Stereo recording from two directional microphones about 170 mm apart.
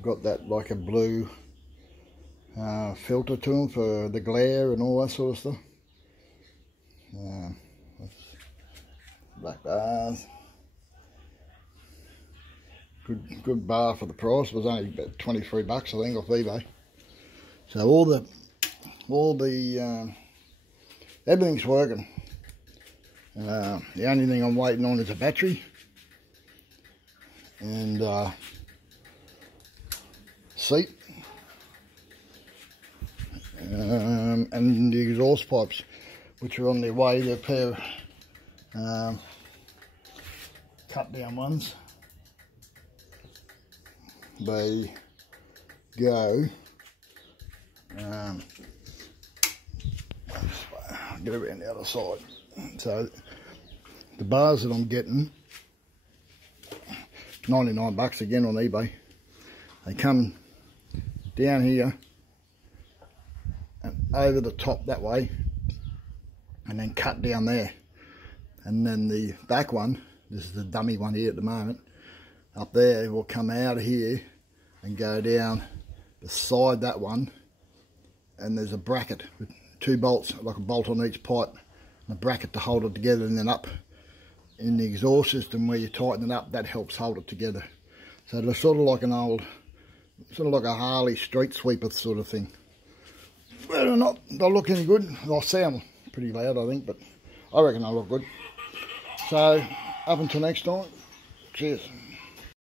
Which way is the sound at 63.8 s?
15° right (ahead or behind).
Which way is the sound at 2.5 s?
Centre (ahead or behind).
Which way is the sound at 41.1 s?
30° left (ahead or behind).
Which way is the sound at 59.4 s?
15° right (ahead or behind).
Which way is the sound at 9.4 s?
10° left (ahead or behind).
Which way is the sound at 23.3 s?
25° right (ahead or behind).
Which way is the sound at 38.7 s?
20° left (ahead or behind).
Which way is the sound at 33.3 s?
30° right (ahead or behind).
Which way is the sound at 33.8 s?
25° right (ahead or behind).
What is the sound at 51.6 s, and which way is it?
A man's voice, 25° right (ahead or behind).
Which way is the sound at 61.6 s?
10° right (ahead or behind).